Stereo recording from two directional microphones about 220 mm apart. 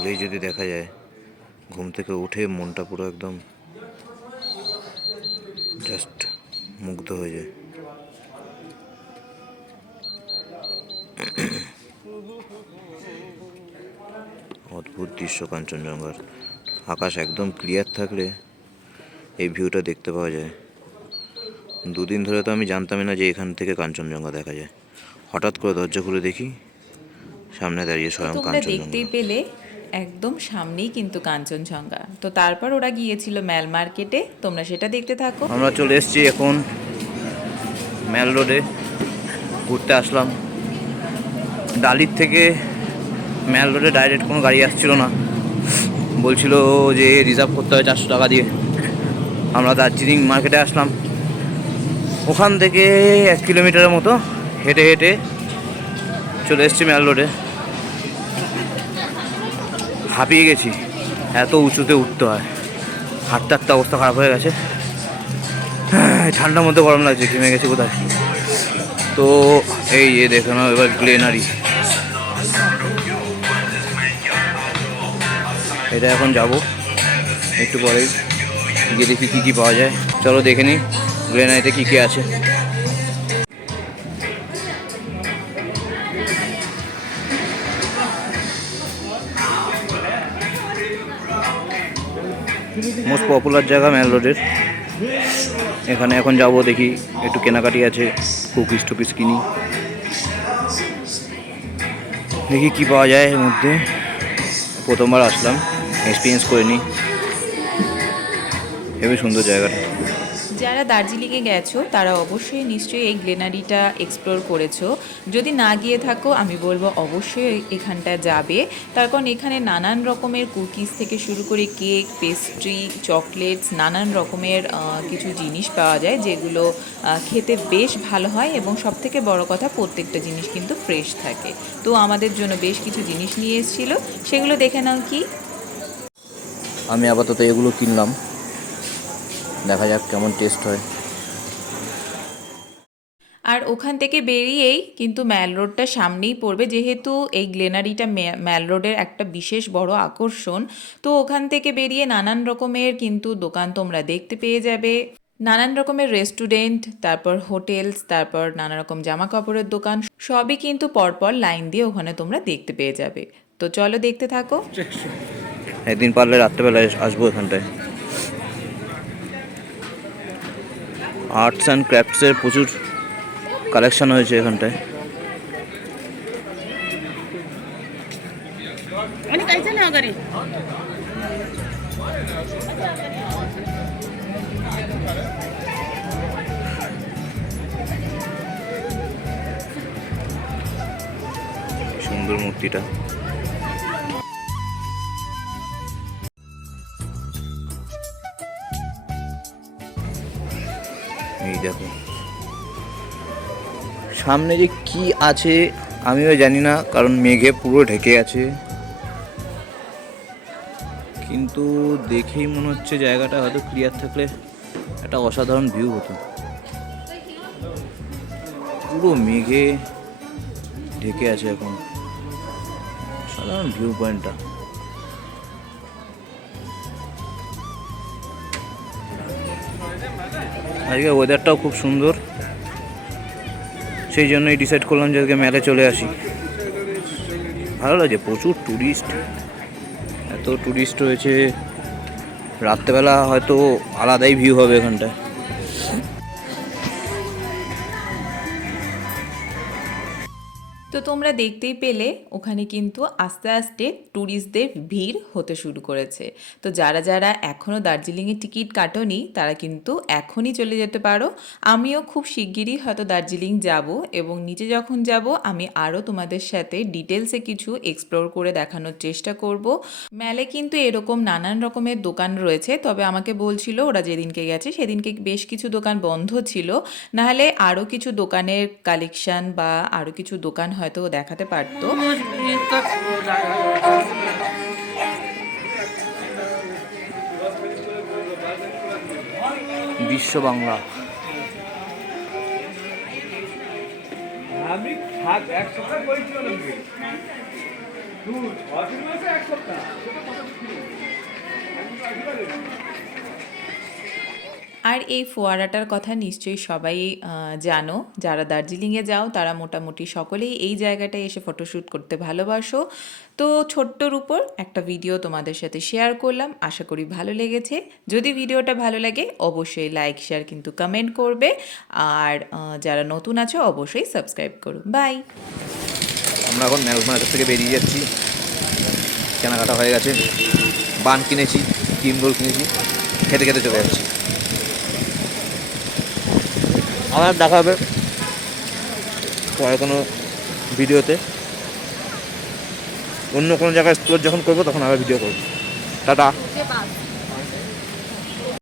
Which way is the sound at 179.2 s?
50° right (ahead or behind).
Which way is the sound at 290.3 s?
10° right (ahead or behind).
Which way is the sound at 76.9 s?
40° right (ahead or behind).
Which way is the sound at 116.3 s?
35° left (ahead or behind).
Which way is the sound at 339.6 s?
Centre (ahead or behind).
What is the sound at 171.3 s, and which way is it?
Speech, 10° right (ahead or behind).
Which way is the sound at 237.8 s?
10° right (ahead or behind).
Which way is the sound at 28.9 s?
40° left (ahead or behind).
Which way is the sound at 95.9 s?
10° right (ahead or behind).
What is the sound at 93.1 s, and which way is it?
Speech, 10° right (ahead or behind).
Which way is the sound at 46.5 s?
10° right (ahead or behind).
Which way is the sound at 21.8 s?
5° right (ahead or behind).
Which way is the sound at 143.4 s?
35° left (ahead or behind).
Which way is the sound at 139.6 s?
20° left (ahead or behind).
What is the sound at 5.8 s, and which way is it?
Cash register, 5° right (ahead or behind).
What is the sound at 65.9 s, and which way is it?
Music, 10° right (ahead or behind).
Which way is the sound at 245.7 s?
25° right (ahead or behind).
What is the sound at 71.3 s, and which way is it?
Speech, 45° right (ahead or behind).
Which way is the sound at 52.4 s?
10° right (ahead or behind).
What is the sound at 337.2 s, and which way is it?
Speech, centre (ahead or behind).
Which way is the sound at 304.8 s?
35° left (ahead or behind).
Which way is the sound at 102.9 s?
Centre (ahead or behind).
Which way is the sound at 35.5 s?
10° right (ahead or behind).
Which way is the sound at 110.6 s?
40° left (ahead or behind).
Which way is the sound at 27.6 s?
5° right (ahead or behind).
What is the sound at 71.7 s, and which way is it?
Music, 30° right (ahead or behind).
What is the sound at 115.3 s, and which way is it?
Speech, 40° left (ahead or behind).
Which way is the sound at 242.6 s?
15° right (ahead or behind).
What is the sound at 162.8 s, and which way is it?
Speech, 35° left (ahead or behind).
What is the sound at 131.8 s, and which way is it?
Speech, 35° left (ahead or behind).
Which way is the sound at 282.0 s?
20° right (ahead or behind).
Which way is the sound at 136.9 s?
20° left (ahead or behind).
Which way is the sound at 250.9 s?
35° left (ahead or behind).